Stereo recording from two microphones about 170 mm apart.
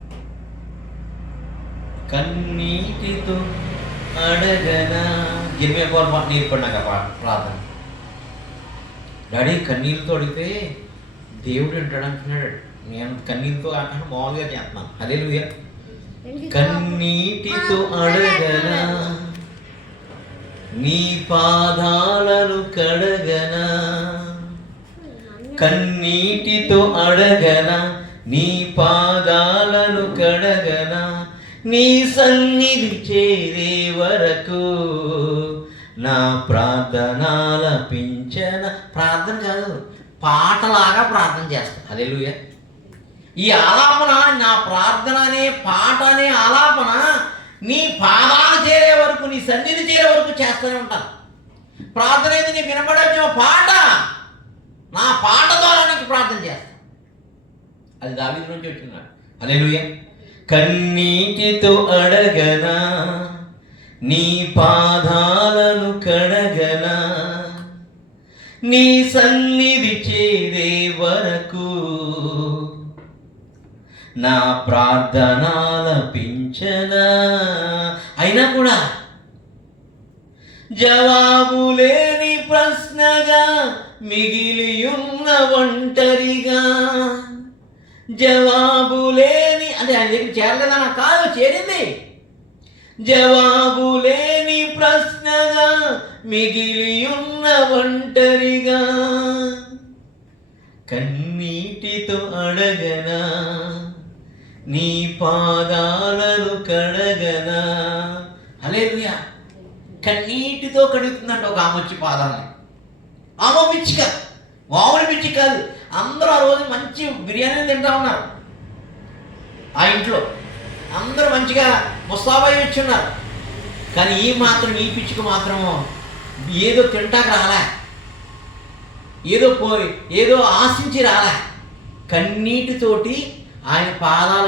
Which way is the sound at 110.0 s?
30° left (ahead or behind).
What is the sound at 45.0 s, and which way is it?
Mantra, 30° left (ahead or behind).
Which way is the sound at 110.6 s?
30° left (ahead or behind).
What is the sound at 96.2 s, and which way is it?
Male singing, 30° left (ahead or behind).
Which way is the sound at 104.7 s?
30° left (ahead or behind).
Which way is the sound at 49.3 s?
30° left (ahead or behind).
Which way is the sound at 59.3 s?
30° left (ahead or behind).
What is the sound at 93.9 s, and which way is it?
Chant, 30° left (ahead or behind).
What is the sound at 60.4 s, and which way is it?
Mantra, 30° left (ahead or behind).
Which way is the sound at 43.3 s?
30° left (ahead or behind).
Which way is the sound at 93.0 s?
30° left (ahead or behind).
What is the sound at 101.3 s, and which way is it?
Mantra, 30° left (ahead or behind).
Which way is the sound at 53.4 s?
30° left (ahead or behind).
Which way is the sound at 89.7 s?
30° left (ahead or behind).